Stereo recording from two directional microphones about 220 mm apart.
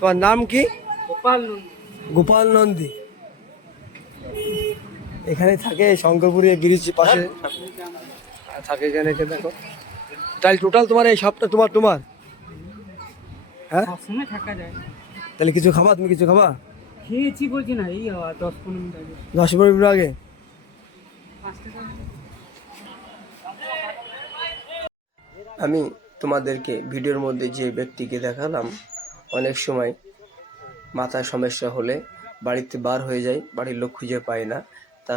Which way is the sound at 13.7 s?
10° left (ahead or behind).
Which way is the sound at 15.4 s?
35° left (ahead or behind).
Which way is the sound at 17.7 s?
15° left (ahead or behind).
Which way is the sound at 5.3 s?
45° left (ahead or behind).